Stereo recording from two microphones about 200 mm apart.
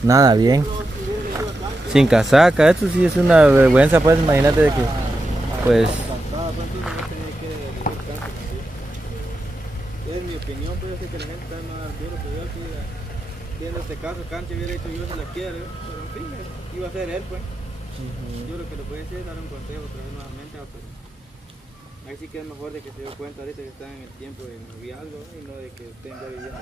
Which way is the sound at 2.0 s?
5° right (ahead or behind).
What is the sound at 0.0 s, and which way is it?
Speech, 15° right (ahead or behind).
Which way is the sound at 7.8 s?
45° left (ahead or behind).